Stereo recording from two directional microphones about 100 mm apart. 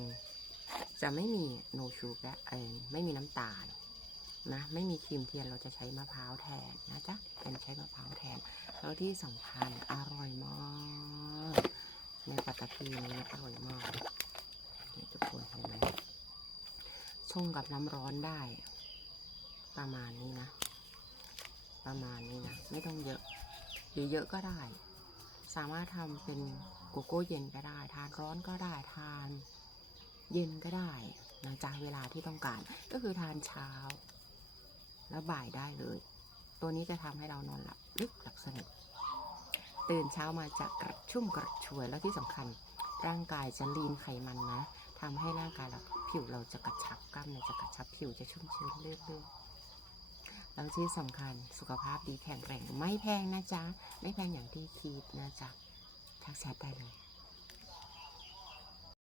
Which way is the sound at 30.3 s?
35° left (ahead or behind).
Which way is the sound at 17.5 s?
25° left (ahead or behind).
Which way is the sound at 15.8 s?
90° right.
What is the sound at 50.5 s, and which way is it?
Speech, 30° left (ahead or behind).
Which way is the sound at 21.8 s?
30° left (ahead or behind).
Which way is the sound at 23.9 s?
30° left (ahead or behind).